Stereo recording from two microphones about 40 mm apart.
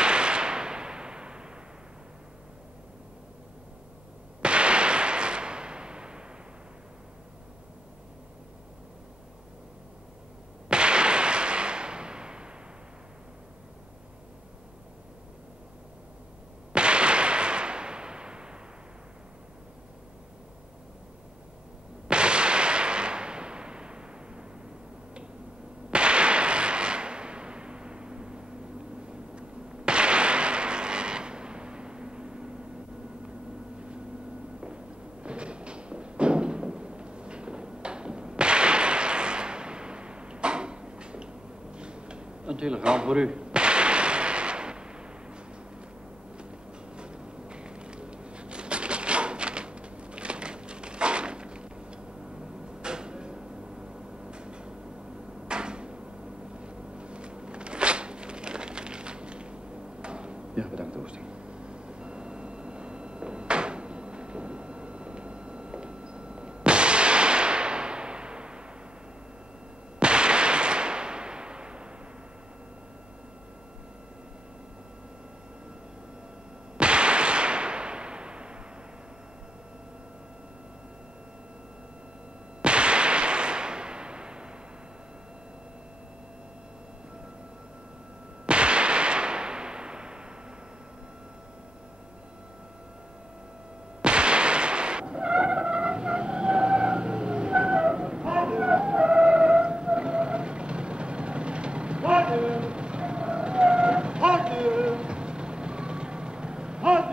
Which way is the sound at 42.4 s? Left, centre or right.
Right.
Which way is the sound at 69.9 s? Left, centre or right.
Right.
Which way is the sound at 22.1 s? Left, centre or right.
Right.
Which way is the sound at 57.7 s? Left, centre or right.
Right.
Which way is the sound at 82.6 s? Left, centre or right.
Right.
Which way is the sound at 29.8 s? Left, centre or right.
Right.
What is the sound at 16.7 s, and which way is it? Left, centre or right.
Firecracker, right.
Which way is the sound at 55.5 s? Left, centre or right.
Right.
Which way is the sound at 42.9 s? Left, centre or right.
Right.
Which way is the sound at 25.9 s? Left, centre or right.
Right.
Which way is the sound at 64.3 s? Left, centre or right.
Right.